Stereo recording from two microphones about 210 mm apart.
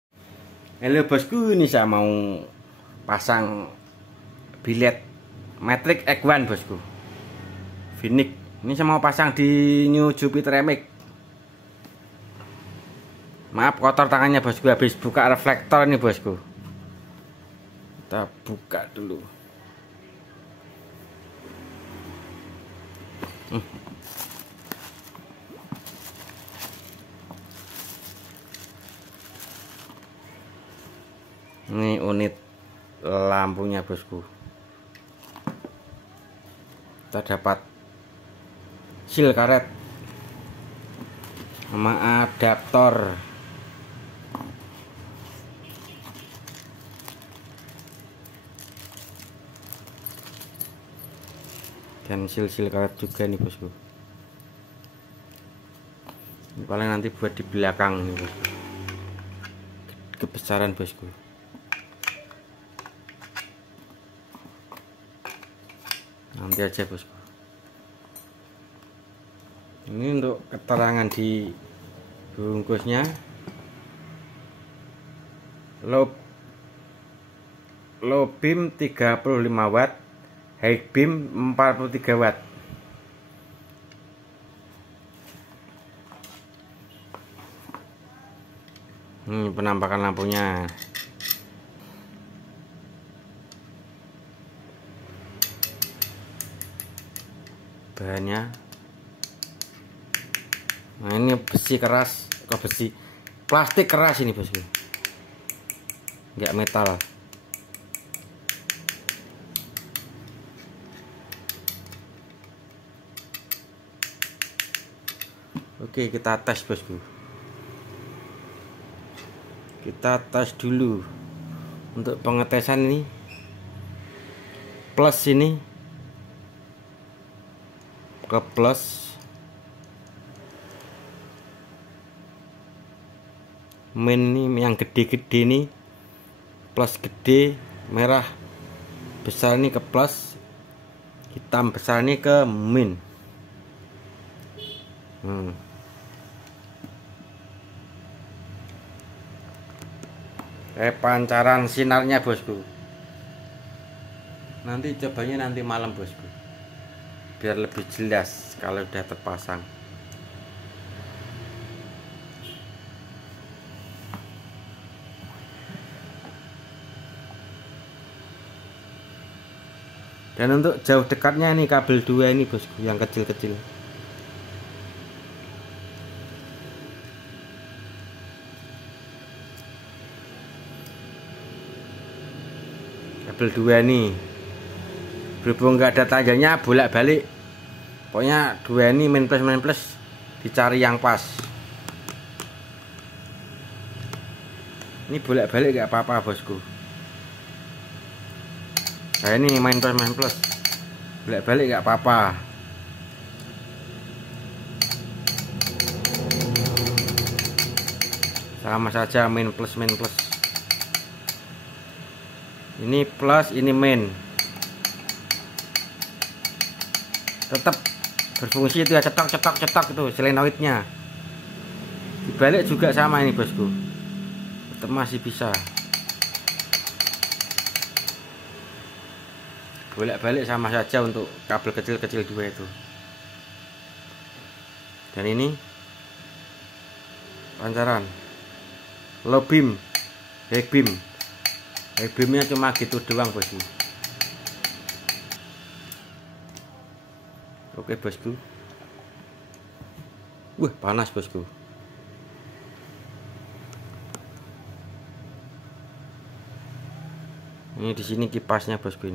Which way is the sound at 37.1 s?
20° left (ahead or behind).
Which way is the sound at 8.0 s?
5° right (ahead or behind).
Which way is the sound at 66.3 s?
15° left (ahead or behind).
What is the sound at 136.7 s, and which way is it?
Speech, 35° left (ahead or behind).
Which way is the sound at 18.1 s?
25° left (ahead or behind).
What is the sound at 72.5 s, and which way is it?
Speech, 30° right (ahead or behind).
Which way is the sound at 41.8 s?
30° left (ahead or behind).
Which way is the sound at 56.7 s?
5° left (ahead or behind).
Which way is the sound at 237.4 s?
Centre (ahead or behind).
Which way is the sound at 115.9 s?
20° right (ahead or behind).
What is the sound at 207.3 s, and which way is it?
Cutlery, 5° left (ahead or behind).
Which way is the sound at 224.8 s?
5° left (ahead or behind).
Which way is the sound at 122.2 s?
35° left (ahead or behind).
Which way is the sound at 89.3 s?
5° right (ahead or behind).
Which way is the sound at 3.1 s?
15° right (ahead or behind).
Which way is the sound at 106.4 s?
30° left (ahead or behind).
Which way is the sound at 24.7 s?
15° left (ahead or behind).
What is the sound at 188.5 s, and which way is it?
Speech, 10° right (ahead or behind).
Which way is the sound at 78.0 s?
10° right (ahead or behind).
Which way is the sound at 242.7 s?
Centre (ahead or behind).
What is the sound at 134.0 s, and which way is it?
Speech, 40° left (ahead or behind).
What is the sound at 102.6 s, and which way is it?
Speech, 25° left (ahead or behind).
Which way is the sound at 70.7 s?
30° right (ahead or behind).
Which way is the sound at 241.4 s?
Centre (ahead or behind).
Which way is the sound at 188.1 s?
10° right (ahead or behind).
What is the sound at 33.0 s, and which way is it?
Speech, 10° right (ahead or behind).